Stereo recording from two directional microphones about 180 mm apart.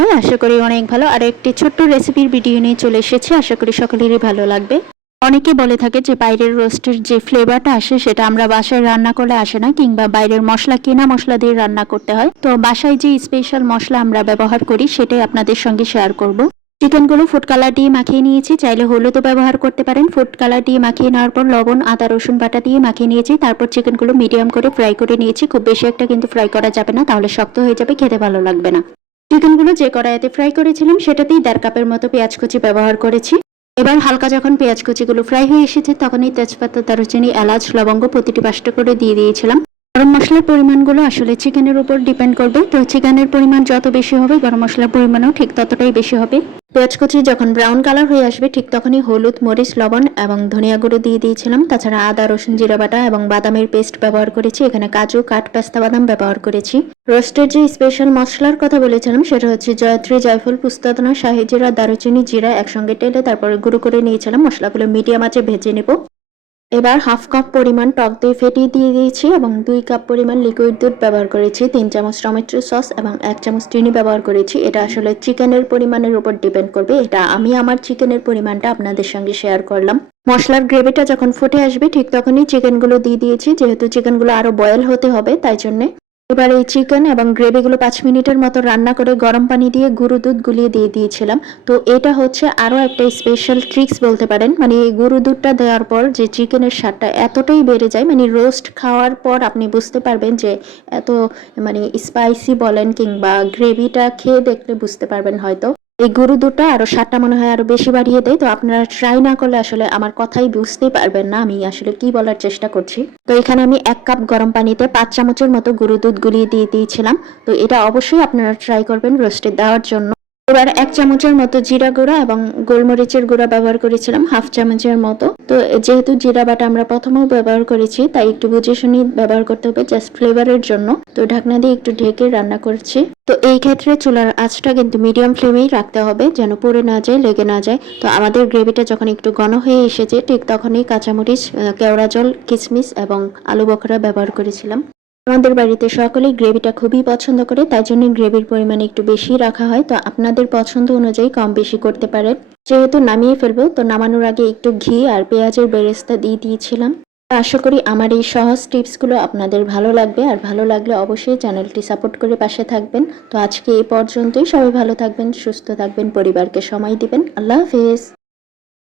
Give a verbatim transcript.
আশা করি অনেক ভালো। আর একটি ছোট্ট রেসিপির ভিডিও নিয়ে চলে এসেছি, আশা করি সকলেরই ভালো লাগবে। অনেকে বলে থাকে যে বাইরের রোস্টের যে ফ্লেভারটা আসে সেটা আমরা বাসায় রান্না করলে আসে না, কিংবা বাইরের মশলা কেনা মশলা দিয়ে রান্না করতে হয়। তো বাসায় যে স্পেশাল মশলা আমরা ব্যবহার করি সেটাই আপনাদের সঙ্গে শেয়ার করব। চিকেনগুলো ফুড কালার দিয়ে মাখিয়ে নিয়েছি, চাইলে হলুদও ব্যবহার করতে পারেন। ফুড কালার দিয়ে মাখিয়ে নেওয়ার পর লবণ আদা রসুন বাটা দিয়ে মাখিয়ে নিয়েছি। তারপর চিকেনগুলো মিডিয়াম করে ফ্রাই করে নিয়েছি। খুব বেশি একটা কিন্তু ফ্রাই করা যাবে না, তাহলে শক্ত হয়ে যাবে, খেতে ভালো লাগবে না। চিকেনগুলো যে কড়াইতে ফ্রাই করেছিলাম সেটাতেই দেড় কাপের মতো পেঁয়াজ কুচি ব্যবহার করেছি। এবার হালকা যখন পেঁয়াজ কুচিগুলো ফ্রাই হয়ে এসেছে তখনই তেজপাতা দারুচিনি এলাচ লবঙ্গ প্রতিটি পাঁচটা করে দিয়ে দিয়েছিলাম। গরম মশলার পরিমাণগুলো আসলে চিকেনের উপর ডিপেন্ড করবে, তো চিকেনের পরিমাণ যত বেশি হবে গরম মশলার পরিমাণও ঠিক ততটাই বেশি হবে। পেঁয়াজ কুচি যখন ব্রাউন কালার হয়ে আসবে ঠিক তখনই হলুদ মরিচ লবণ এবং ধনিয়া গুঁড়ো দিয়ে দিয়েছিলাম। তাছাড়া আদা রসুন জিরা বাটা এবং বাদামের পেস্ট ব্যবহার করেছি। এখানে কাজু কাঠ পেস্তা বাদাম ব্যবহার করেছি। রোস্টের যে স্পেশাল মশলার কথা বলেছিলাম সেটা হচ্ছে জয়ত্রী জয়ফল পুস্তাদানা শাহি জিরা দারুচিনি জিরা একসঙ্গে টেলে তারপরে গুঁড়ো করে নিয়েছিলাম। মশলাগুলো মিডিয়াম আঁচে ভেজে নেব। এবার হাফ কাপ পরিমাণ টক দই ফেটিয়ে দিয়ে দিয়েছি এবং দুই কাপ পরিমাণ লিকুইড দুধ ব্যবহার করেছি। তিন চামচ টমেটো সস এবং এক চামচ চিনি ব্যবহার করেছি। এটা আসলে চিকেনের পরিমাণের উপর ডিপেন্ড করবে। এটা আমি আমার চিকেনের পরিমাণটা আপনাদের সঙ্গে শেয়ার করলাম। মশলার গ্রেভিটা যখন ফুটে আসবে ঠিক তখনই চিকেনগুলো দিয়ে দিয়েছি, যেহেতু চিকেনগুলো আরো বয়েল হতে হবে তাই জন্যে। এবার এই চিকেন এবং গ্রেভিগুলো পাঁচ মিনিটের মতো রান্না করে গরম পানি দিয়ে গুঁড়ো দুধ গুলিয়ে দিয়ে দিয়েছিলাম। তো এটা হচ্ছে আরও একটা স্পেশাল ট্রিক্স বলতে পারেন, মানে এই গুঁড়ো দুধটা দেওয়ার পর যে চিকেনের স্বাদটা এতটাই বেড়ে যায়, মানে রোস্ট খাওয়ার পর আপনি বুঝতে পারবেন যে এত মানে স্পাইসি বলেন কিংবা গ্রেভিটা খেয়ে দেখলে বুঝতে পারবেন হয়তো এই গুঁড়ো দুধটা আরো স্বাদটা মনে হয় আরো বেশি বাড়িয়ে দেয়। তো আপনারা ট্রাই না করলে আসলে আমার কথাই বুঝতেই পারবেন না আমি আসলে কি বলার চেষ্টা করছি। তো এখানে আমি এক কাপ গরম পানিতে পাঁচ চামচের মতো গুঁড়ো দুধ গুলিয়ে দিয়ে দিয়েছিলাম। তো এটা অবশ্যই আপনারা ট্রাই করবেন রোস্টে দেওয়ার জন্য। এবার এক চামচের মতো জিরা গুঁড়া এবং গোলমরিচের গুঁড়া ব্যবহার করেছিলাম হাফ চামচের মতো। তো যেহেতু জিরা বাটা আমরা প্রথমেও ব্যবহার করেছি তাই একটু বুঝে শুনে ব্যবহার করতে হবে জাস্ট ফ্লেভারের জন্য। তো ঢাকনা দিয়ে একটু ঢেকে রান্না করছি। তো এই ক্ষেত্রে চুলার আঁচটা কিন্তু মিডিয়াম ফ্লেমেই রাখতে হবে যেন পুড়ে না যায় লেগে না যায়। তো আমাদের গ্রেভিটা যখন একটু ঘন হয়ে এসেছে ঠিক তখনই কাঁচামরিচ কেওড়া জল কিশমিশ এবং আলু বখরা ব্যবহার করেছিলাম। আমাদের বাড়িতে সকলেই গ্রেভিটা খুবই পছন্দ করে, তাই জন্য গ্রেভির পরিমাণ একটু বেশি রাখা হয়। তো আপনাদের পছন্দ অনুযায়ী কম বেশি করতে পারেন। যেহেতু নামিয়ে ফেলবো তো নামানোর আগে একটু ঘি আর পেঁয়াজের বেরেস্তা দিয়ে দিয়েছিলাম। আশা করি আমার এই সহজ টিপসগুলো আপনাদের ভালো লাগবে, আর ভালো লাগলে অবশ্যই চ্যানেলটি সাপোর্ট করে পাশে থাকবেন। তো আজকে এই পর্যন্তই, সবাই ভালো থাকবেন সুস্থ থাকবেন পরিবারকে সময় দিবেন। আল্লাহ হাফেজ।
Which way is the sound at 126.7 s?
35° right (ahead or behind).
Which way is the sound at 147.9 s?
35° right (ahead or behind).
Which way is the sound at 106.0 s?
40° right (ahead or behind).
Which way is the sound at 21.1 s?
45° right (ahead or behind).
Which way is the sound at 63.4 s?
30° right (ahead or behind).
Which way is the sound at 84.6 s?
40° right (ahead or behind).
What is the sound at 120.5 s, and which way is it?
Speech, 45° right (ahead or behind).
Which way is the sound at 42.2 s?
45° right (ahead or behind).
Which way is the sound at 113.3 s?
40° right (ahead or behind).